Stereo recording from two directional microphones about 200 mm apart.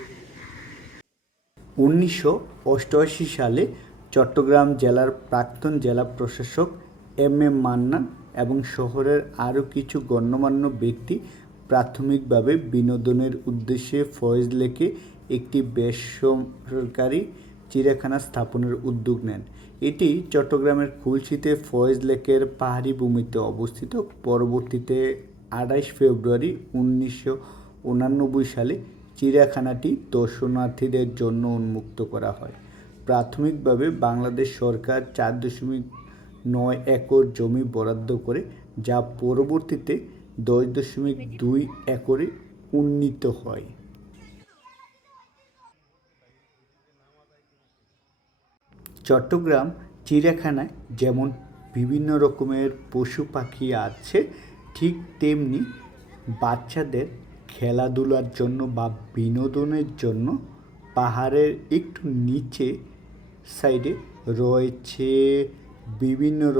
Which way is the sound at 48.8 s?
Centre (ahead or behind).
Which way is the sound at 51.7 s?
20° right (ahead or behind).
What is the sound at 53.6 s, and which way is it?
Speech, 20° right (ahead or behind).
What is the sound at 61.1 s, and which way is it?
Speech, 20° right (ahead or behind).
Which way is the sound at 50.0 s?
Centre (ahead or behind).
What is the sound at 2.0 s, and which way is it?
Speech, 20° right (ahead or behind).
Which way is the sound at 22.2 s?
25° right (ahead or behind).